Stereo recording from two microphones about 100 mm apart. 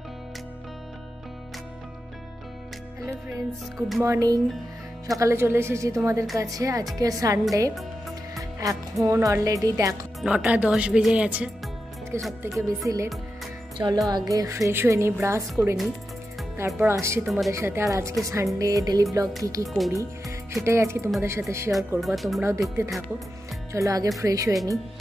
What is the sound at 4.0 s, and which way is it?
A woman's voice, 35° right (ahead or behind).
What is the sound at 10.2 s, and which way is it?
Speech, 10° right (ahead or behind).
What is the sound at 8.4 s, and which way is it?
Music, 35° right (ahead or behind).